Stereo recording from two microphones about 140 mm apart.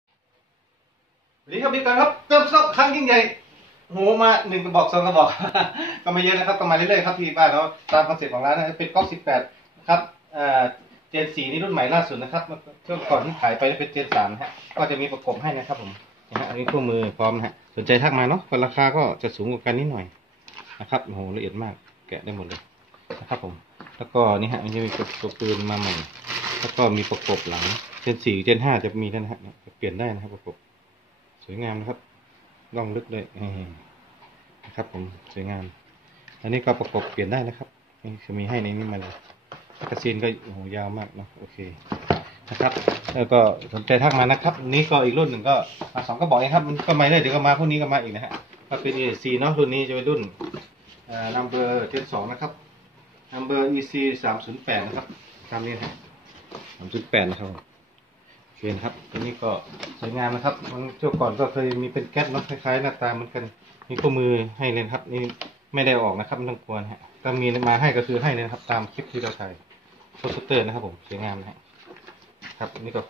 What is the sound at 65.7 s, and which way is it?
Speech, 60° right (ahead or behind).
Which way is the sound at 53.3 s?
80° right.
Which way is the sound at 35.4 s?
90° right.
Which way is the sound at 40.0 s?
80° right.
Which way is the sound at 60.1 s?
25° right (ahead or behind).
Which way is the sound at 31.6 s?
65° right (ahead or behind).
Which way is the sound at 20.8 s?
45° right (ahead or behind).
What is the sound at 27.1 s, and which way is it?
Speech, 55° right (ahead or behind).